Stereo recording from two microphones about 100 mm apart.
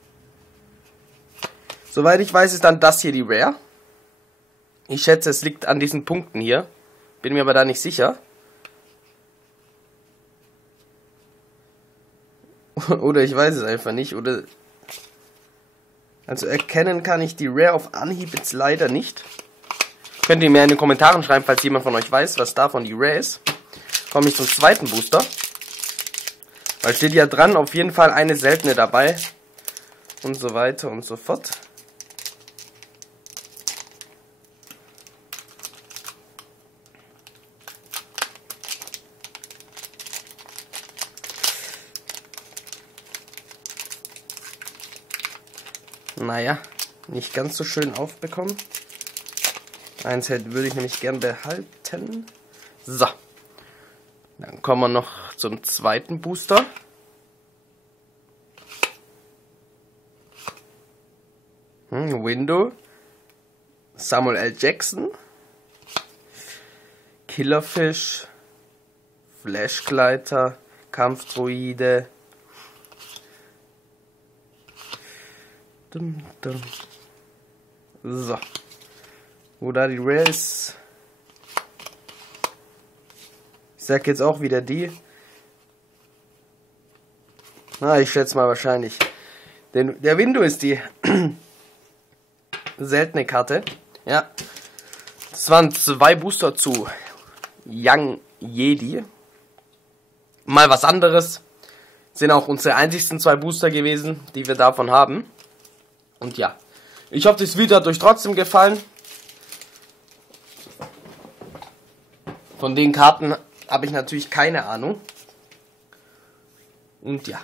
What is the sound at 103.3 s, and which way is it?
Speech, 55° right (ahead or behind).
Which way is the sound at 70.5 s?
20° right (ahead or behind).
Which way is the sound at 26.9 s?
20° right (ahead or behind).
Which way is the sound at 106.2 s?
45° right (ahead or behind).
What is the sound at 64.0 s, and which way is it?
Speech, 25° right (ahead or behind).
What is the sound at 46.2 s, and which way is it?
Typing, 15° right (ahead or behind).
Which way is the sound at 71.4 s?
20° right (ahead or behind).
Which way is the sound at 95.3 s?
20° right (ahead or behind).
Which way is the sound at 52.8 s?
15° right (ahead or behind).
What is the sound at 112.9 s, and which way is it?
Speech, 20° right (ahead or behind).